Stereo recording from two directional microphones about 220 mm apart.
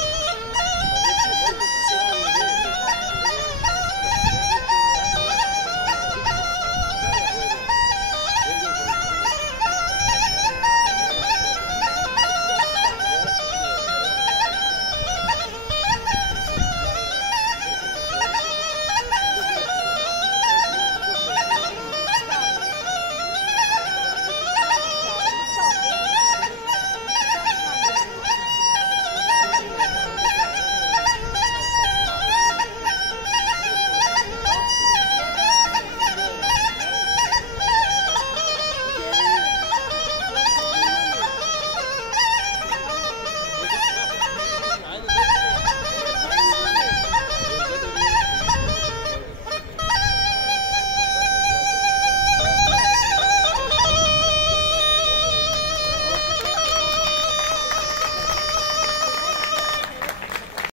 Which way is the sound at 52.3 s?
15° right (ahead or behind).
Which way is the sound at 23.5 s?
20° right (ahead or behind).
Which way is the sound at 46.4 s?
20° right (ahead or behind).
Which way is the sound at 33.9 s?
15° right (ahead or behind).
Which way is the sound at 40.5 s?
20° right (ahead or behind).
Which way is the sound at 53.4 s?
15° right (ahead or behind).